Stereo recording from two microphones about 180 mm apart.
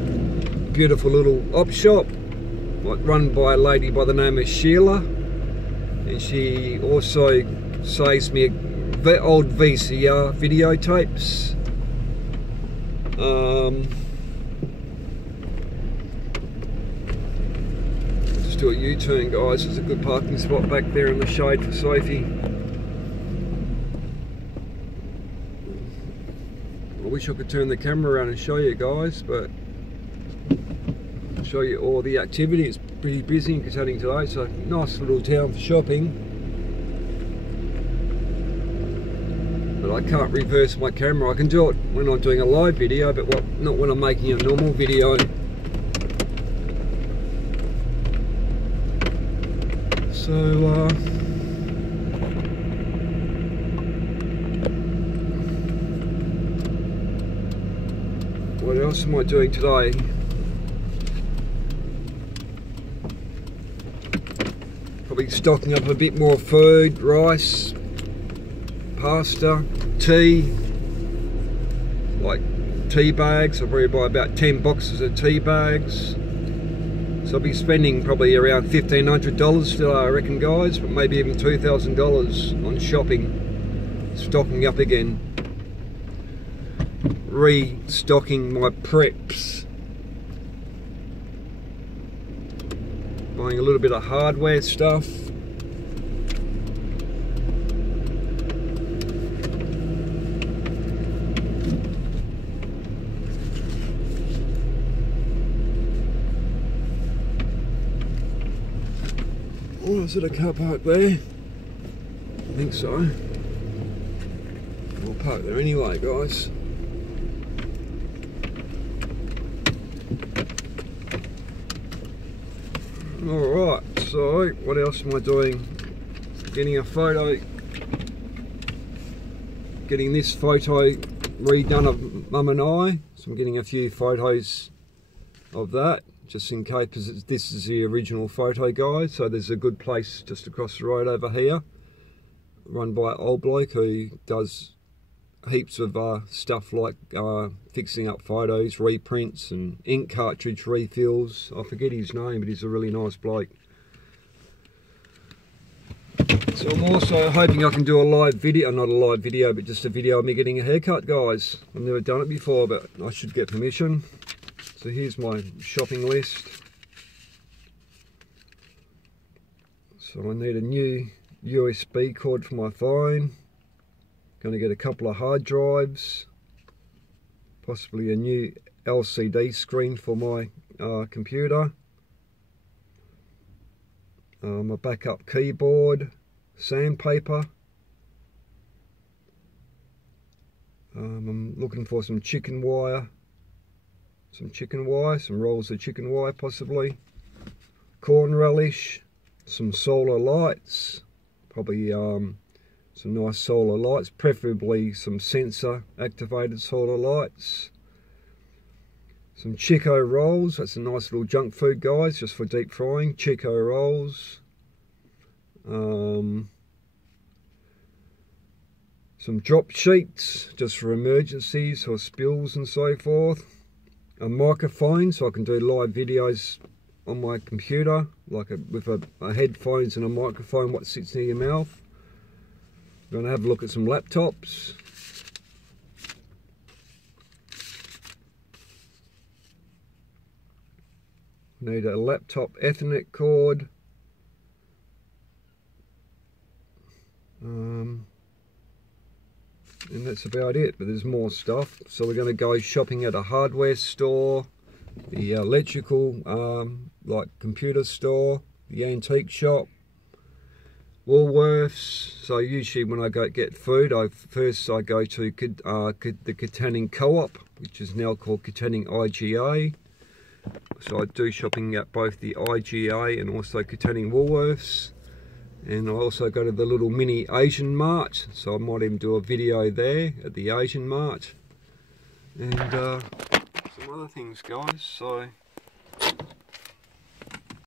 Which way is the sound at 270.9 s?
5° left (ahead or behind).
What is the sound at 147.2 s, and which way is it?
Speech, 30° left (ahead or behind).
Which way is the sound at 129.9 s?
15° left (ahead or behind).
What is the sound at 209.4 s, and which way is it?
Speech, 10° left (ahead or behind).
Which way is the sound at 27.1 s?
20° left (ahead or behind).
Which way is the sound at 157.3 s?
15° right (ahead or behind).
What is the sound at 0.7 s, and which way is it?
A man's voice, 20° left (ahead or behind).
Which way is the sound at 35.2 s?
30° left (ahead or behind).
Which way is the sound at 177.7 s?
15° left (ahead or behind).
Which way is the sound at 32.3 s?
30° left (ahead or behind).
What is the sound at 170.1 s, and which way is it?
Speech, 15° left (ahead or behind).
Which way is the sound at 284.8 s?
5° right (ahead or behind).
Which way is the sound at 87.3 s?
10° left (ahead or behind).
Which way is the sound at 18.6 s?
25° left (ahead or behind).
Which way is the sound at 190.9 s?
15° left (ahead or behind).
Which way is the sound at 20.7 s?
15° left (ahead or behind).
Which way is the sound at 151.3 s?
15° left (ahead or behind).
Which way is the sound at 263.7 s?
10° left (ahead or behind).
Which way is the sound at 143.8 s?
25° left (ahead or behind).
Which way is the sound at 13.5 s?
60° left (ahead or behind).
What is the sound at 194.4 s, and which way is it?
Speech, 15° left (ahead or behind).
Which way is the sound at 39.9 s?
20° left (ahead or behind).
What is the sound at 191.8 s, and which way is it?
Speech, 10° left (ahead or behind).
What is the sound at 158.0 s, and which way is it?
Speech, 15° left (ahead or behind).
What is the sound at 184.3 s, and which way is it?
Speech, 15° left (ahead or behind).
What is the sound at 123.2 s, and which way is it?
Speech, 10° left (ahead or behind).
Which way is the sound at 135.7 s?
25° left (ahead or behind).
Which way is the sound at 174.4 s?
20° left (ahead or behind).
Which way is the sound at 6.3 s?
20° left (ahead or behind).